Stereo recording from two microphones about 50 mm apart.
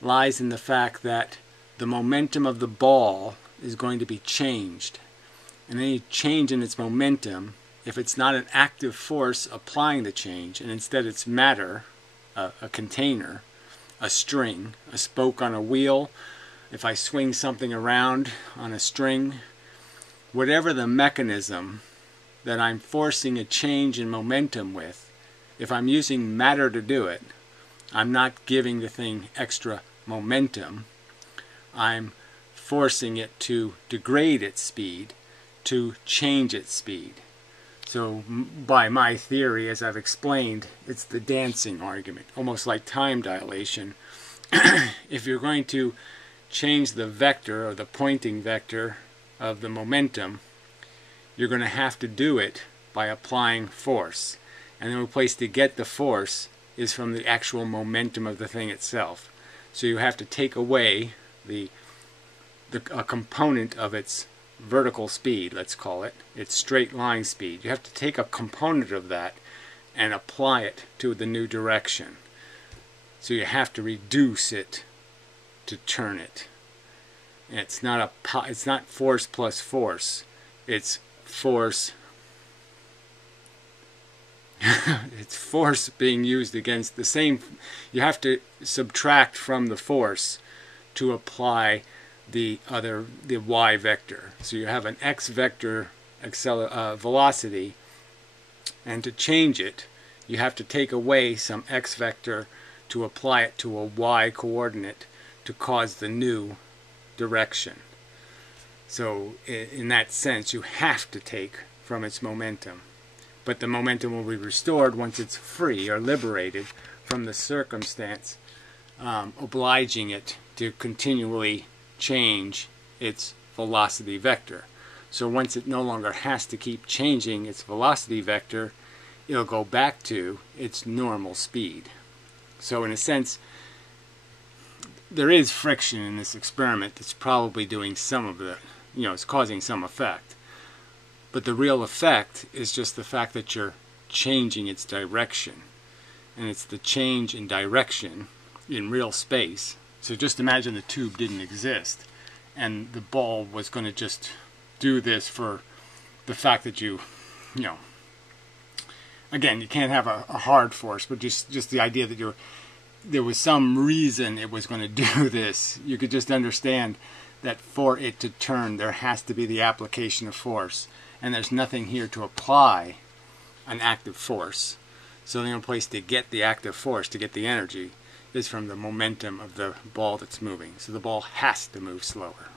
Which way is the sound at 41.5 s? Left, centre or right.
Centre.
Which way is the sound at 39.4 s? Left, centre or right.
Left.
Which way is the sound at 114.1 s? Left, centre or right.
Centre.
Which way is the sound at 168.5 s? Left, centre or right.
Centre.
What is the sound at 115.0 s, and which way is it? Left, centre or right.
Speech, centre.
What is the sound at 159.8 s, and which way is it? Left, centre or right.
Speech, centre.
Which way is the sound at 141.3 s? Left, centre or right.
Centre.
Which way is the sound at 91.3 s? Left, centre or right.
Centre.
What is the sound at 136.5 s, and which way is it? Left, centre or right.
Speech, centre.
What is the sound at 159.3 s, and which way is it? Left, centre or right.
Speech, centre.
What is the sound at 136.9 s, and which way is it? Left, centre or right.
Speech, centre.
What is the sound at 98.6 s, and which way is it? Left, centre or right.
Speech, centre.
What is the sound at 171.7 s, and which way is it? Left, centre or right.
Speech, centre.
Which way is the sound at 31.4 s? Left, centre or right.
Centre.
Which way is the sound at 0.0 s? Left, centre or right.
Centre.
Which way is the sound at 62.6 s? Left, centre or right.
Centre.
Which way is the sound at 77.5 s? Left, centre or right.
Centre.